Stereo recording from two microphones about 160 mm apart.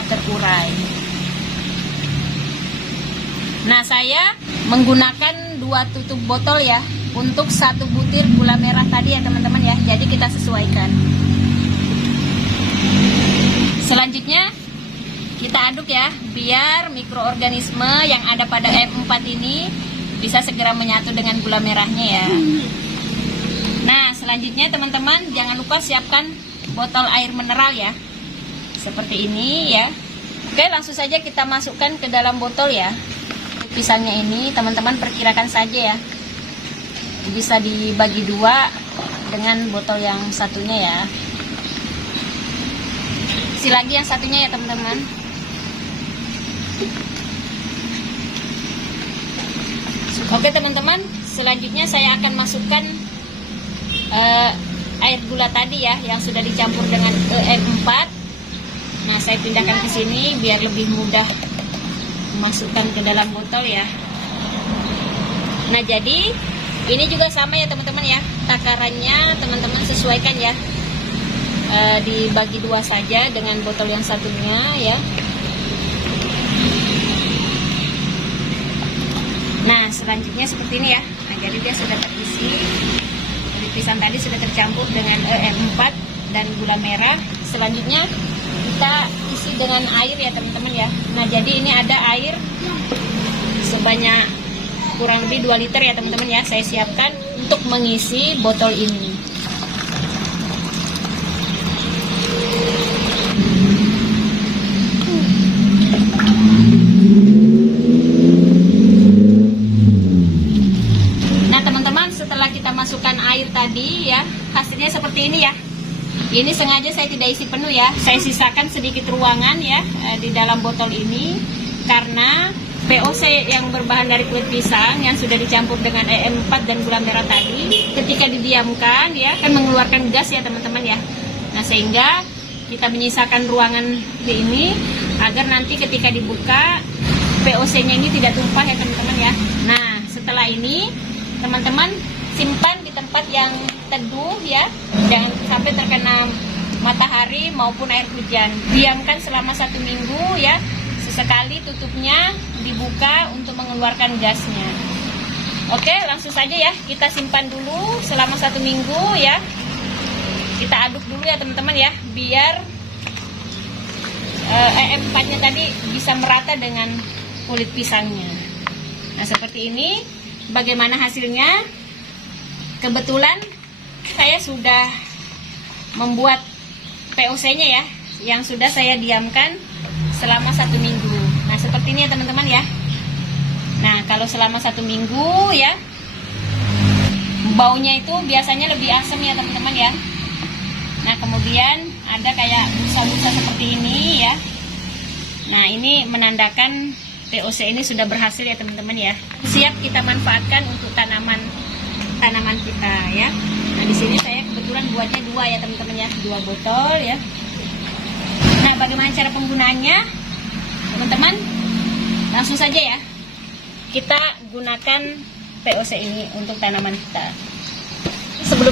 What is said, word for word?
terurai. Nah, saya menggunakan dua tutup botol ya untuk satu butir gula merah tadi ya teman-teman ya. Jadi kita sesuaikan. Selanjutnya kita aduk ya, biar mikroorganisme yang ada pada M empat ini bisa segera menyatu dengan gula merahnya ya. Nah, selanjutnya teman-teman jangan lupa siapkan botol air mineral ya. Seperti ini ya. Oke, langsung saja kita masukkan ke dalam botol ya. Pisangnya ini teman-teman perkirakan saja ya. Bisa dibagi dua dengan botol yang satunya ya. Isi lagi yang satunya ya teman-teman. Oke teman-teman, selanjutnya saya akan masukkan uh, air gula tadi ya, yang sudah dicampur dengan E M empat. Nah, saya pindahkan ke sini biar lebih mudah masukkan ke dalam botol ya. Nah, jadi ini juga sama ya teman-teman ya, takarannya teman-teman sesuaikan ya, uh, dibagi dua saja dengan botol yang satunya ya. Nah, selanjutnya seperti ini ya. Nah, jadi dia sudah terisi. Jadi pisang tadi sudah tercampur dengan E M empat dan gula merah. Selanjutnya kita isi dengan air ya teman-teman ya. Nah, jadi ini ada air sebanyak kurang lebih dua liter ya teman-teman ya. Saya siapkan untuk mengisi botol ini. Masukkan air tadi ya, hasilnya seperti ini ya. Ini sengaja saya tidak isi penuh ya, saya sisakan sedikit ruangan ya eh, di dalam botol ini, karena P O C yang berbahan dari kulit pisang yang sudah dicampur dengan E M empat dan gula merah tadi, ketika didiamkan ya akan mengeluarkan gas ya teman-teman ya. Nah, sehingga kita menyisakan ruangan di ini agar nanti ketika dibuka P O C-nya ini tidak tumpah ya teman-teman ya. Nah, setelah ini teman-teman simpan di tempat yang teduh ya, jangan sampai terkena matahari maupun air hujan. Diamkan selama satu minggu ya, sesekali tutupnya dibuka untuk mengeluarkan gasnya. Oke, langsung saja ya, kita simpan dulu selama satu minggu ya. Kita aduk dulu ya teman-teman ya, biar E M empat-nya tadi bisa merata dengan kulit pisangnya. Nah, seperti ini. Bagaimana hasilnya? Kebetulan saya sudah membuat P O C-nya ya, yang sudah saya diamkan selama satu minggu. Nah, seperti ini ya teman-teman ya. Nah, kalau selama satu minggu ya, baunya itu biasanya lebih asam ya teman-teman ya. Nah, kemudian ada kayak busa-busa seperti ini ya. Nah, ini menandakan P O C ini sudah berhasil ya teman-teman ya. Siap kita manfaatkan untuk tanaman tanaman kita ya. Nah, di sini saya kebetulan buatnya dua ya teman-teman ya, dua botol ya. Nah, bagaimana cara penggunaannya teman-teman? Langsung saja ya, kita gunakan P O C ini untuk tanaman kita. Sebelum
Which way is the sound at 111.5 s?
35° left (ahead or behind).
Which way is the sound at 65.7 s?
40° left (ahead or behind).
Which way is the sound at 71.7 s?
35° left (ahead or behind).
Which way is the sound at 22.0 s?
35° left (ahead or behind).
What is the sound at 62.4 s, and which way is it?
A woman's voice, 40° left (ahead or behind).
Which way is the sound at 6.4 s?
25° left (ahead or behind).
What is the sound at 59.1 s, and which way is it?
A woman's voice, 40° left (ahead or behind).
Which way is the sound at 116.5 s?
35° left (ahead or behind).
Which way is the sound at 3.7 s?
35° left (ahead or behind).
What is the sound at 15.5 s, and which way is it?
A woman's voice, 30° left (ahead or behind).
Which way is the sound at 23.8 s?
40° left (ahead or behind).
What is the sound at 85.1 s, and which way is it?
Speech, 55° left (ahead or behind).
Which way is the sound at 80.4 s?
60° left (ahead or behind).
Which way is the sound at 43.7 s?
25° left (ahead or behind).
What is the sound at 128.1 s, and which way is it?
A woman's voice, 35° left (ahead or behind).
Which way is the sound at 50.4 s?
40° left (ahead or behind).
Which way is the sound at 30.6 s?
30° left (ahead or behind).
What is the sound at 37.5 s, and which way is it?
A woman's voice, 25° left (ahead or behind).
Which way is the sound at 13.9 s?
35° left (ahead or behind).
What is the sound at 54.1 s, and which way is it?
A woman's voice, 35° left (ahead or behind).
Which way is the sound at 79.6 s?
45° left (ahead or behind).